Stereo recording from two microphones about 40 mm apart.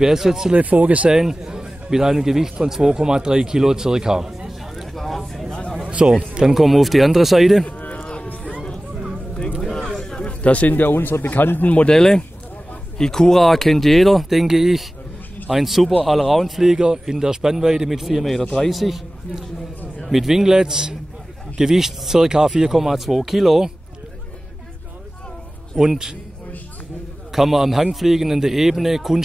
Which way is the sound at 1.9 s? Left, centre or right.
Centre.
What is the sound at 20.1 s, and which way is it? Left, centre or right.
Speech, centre.